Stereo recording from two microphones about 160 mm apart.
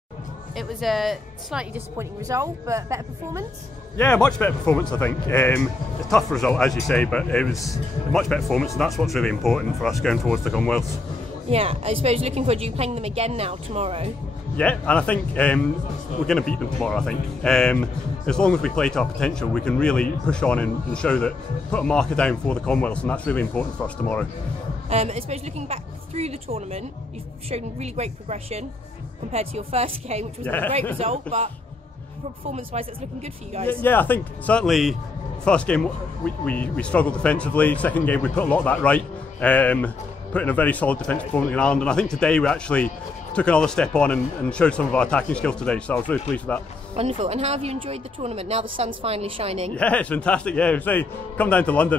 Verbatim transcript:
It was a slightly disappointing result, but better performance? Yeah, much better performance, I think. Um, a tough result, as you say, but it was a much better performance, and that's what's really important for us going towards the Commonwealths. Yeah, I suppose looking forward to you playing them again now tomorrow. Yeah, and I think um, we're going to beat them tomorrow, I think. Um, as long as we play to our potential, we can really push on and, and show that, put a marker down for the Commonwealths, and that's really important for us tomorrow. Um, I suppose looking back through the tournament, you've shown really great progression compared to your first game, which was yeah. a great result, but performance-wise, that's looking good for you guys. Yeah, yeah, I think certainly first game we, we, we struggled defensively, second game we put a lot of that right, um, put in a very solid defensive performance in Ireland, and I think today we actually took another step on and, and showed some of our attacking skills today, so I was really pleased with that. Wonderful. And how have you enjoyed the tournament now the sun's finally shining? Yeah, it's fantastic. Yeah, it was, say, come down to London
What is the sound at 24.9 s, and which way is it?
A woman's voice, 40° right (ahead or behind).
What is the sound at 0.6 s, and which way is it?
Speech, centre (ahead or behind).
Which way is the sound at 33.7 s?
10° left (ahead or behind).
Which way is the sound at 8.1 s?
Centre (ahead or behind).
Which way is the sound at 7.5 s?
20° left (ahead or behind).